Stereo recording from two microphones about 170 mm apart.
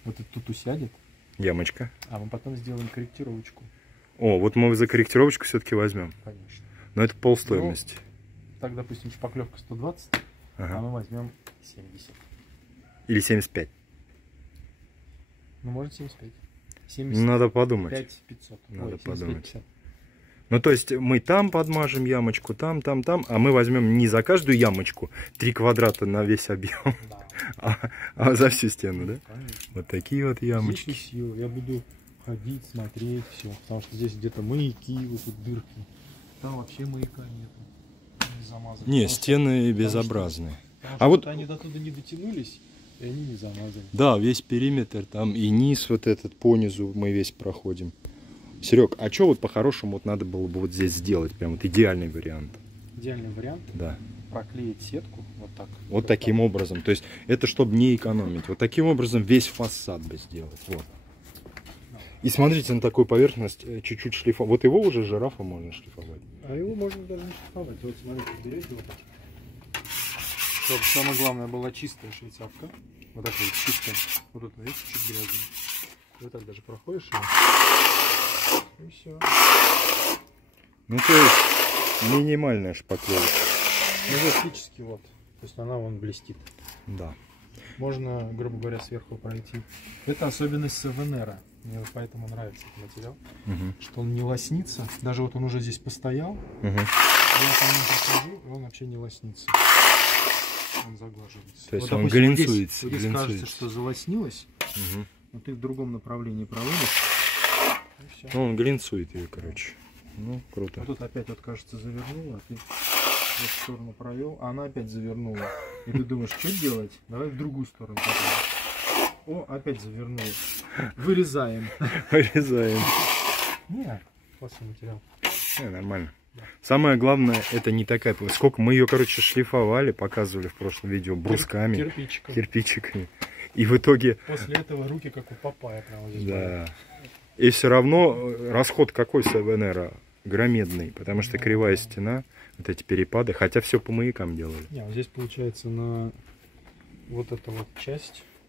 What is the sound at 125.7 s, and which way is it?
Speech, 5° right (ahead or behind).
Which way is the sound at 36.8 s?
90° left.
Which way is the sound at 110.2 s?
5° right (ahead or behind).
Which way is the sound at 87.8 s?
45° left (ahead or behind).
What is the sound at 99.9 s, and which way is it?
Water, 10° left (ahead or behind).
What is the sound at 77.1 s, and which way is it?
Sewing machine, 5° right (ahead or behind).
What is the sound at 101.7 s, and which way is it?
Speech, 10° right (ahead or behind).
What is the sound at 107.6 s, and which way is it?
Filing, 5° right (ahead or behind).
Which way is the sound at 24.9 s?
15° right (ahead or behind).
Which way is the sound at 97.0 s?
Centre (ahead or behind).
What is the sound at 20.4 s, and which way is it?
Speech, 15° right (ahead or behind).